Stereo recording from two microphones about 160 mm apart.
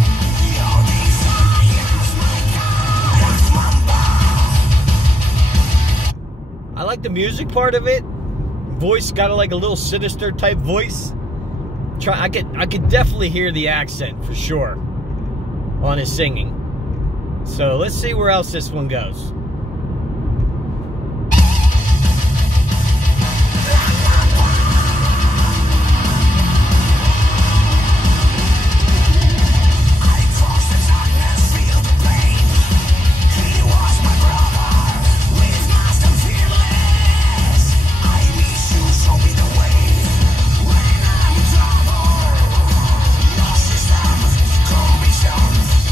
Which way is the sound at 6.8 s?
45° right (ahead or behind).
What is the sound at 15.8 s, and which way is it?
Speech, 45° right (ahead or behind).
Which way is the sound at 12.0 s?
45° right (ahead or behind).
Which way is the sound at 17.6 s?
45° right (ahead or behind).